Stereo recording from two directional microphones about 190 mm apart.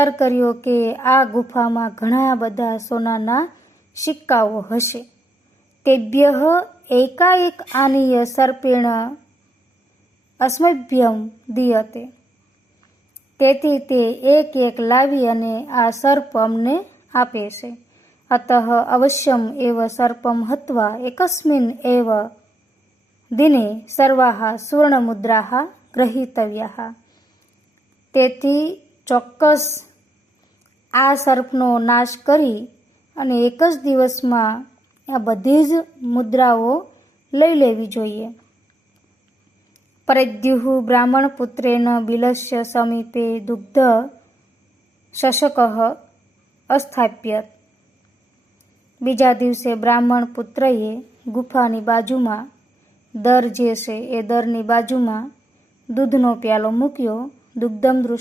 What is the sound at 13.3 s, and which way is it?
A woman's voice, 15° left (ahead or behind).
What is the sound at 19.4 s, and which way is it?
A woman's voice, 15° left (ahead or behind).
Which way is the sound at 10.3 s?
15° left (ahead or behind).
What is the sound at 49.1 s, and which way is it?
A woman's voice, 15° left (ahead or behind).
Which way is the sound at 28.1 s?
15° left (ahead or behind).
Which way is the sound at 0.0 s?
15° left (ahead or behind).